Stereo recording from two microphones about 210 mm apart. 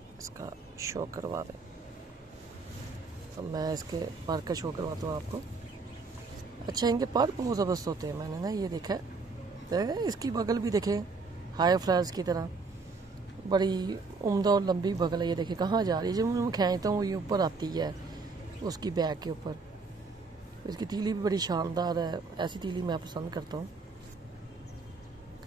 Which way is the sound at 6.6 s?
20° right (ahead or behind).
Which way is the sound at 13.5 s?
20° right (ahead or behind).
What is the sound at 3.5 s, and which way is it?
Speech, 20° right (ahead or behind).